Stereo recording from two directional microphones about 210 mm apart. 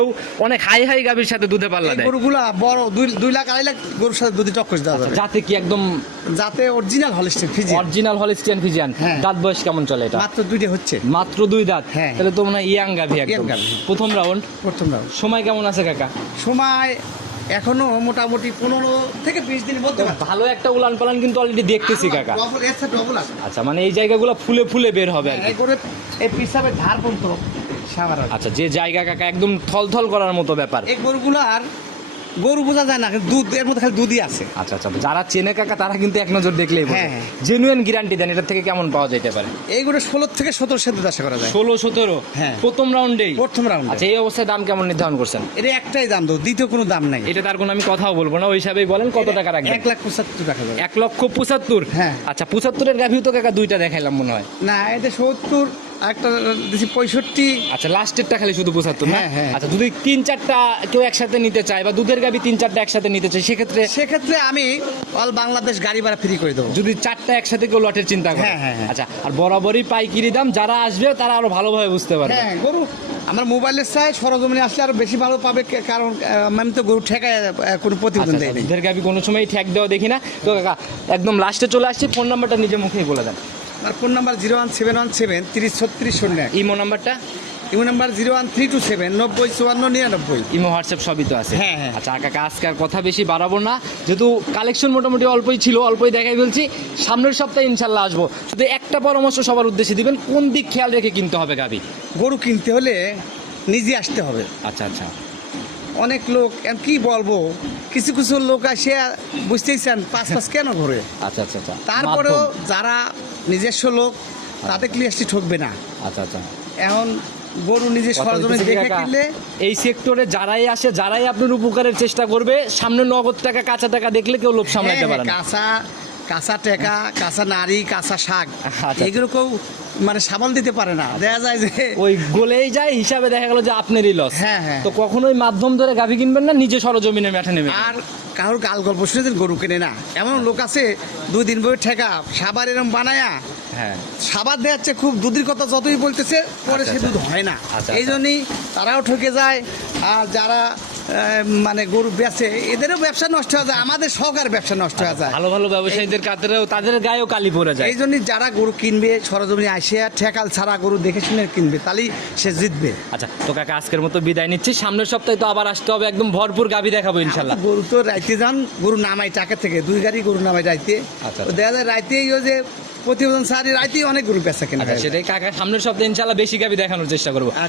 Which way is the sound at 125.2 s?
55° left (ahead or behind).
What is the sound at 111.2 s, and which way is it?
Speech, 25° right (ahead or behind).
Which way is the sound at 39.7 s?
55° left (ahead or behind).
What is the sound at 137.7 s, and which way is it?
A man's voice, 55° left (ahead or behind).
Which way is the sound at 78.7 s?
40° right (ahead or behind).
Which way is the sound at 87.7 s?
55° left (ahead or behind).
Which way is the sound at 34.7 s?
20° right (ahead or behind).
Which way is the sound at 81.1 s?
10° right (ahead or behind).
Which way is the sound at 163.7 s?
35° right (ahead or behind).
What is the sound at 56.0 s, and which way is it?
Speech, 50° left (ahead or behind).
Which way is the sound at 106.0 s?
55° left (ahead or behind).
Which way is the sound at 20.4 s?
45° right (ahead or behind).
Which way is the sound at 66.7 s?
45° right (ahead or behind).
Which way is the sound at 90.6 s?
30° right (ahead or behind).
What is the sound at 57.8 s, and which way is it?
Speech, 45° right (ahead or behind).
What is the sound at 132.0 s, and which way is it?
A man's voice, 40° right (ahead or behind).